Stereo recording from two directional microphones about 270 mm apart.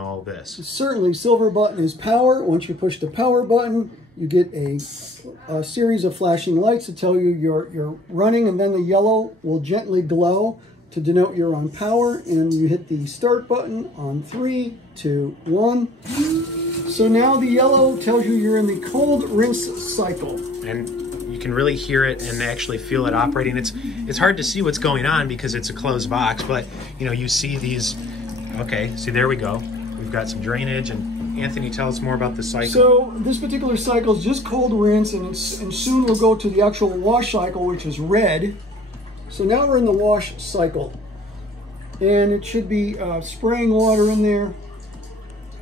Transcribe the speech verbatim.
all this. Certainly, silver button is power. Once you push the power button, you get a, a series of flashing lights to tell you you're, you're running, and then the yellow will gently glow to denote you're on power, and you hit the start button on three, two, one. So now the yellow tells you you're in the cold rinse cycle. And you can really hear it and actually feel it operating. It's it's hard to see what's going on because it's a closed box, but you know, you see these, okay, see there we go. We've got some drainage, and Anthony, tell us more about the cycle. So this particular cycle is just cold rinse, and, it's, and soon we'll go to the actual wash cycle, which is red. So now we're in the wash cycle, and it should be uh, spraying water in there.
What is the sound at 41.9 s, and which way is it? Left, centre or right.
Speech, right.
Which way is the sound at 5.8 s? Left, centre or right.
Right.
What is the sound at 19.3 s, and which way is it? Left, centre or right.
Speech, right.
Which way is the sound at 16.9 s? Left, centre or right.
Right.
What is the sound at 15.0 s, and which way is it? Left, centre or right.
Speech, centre.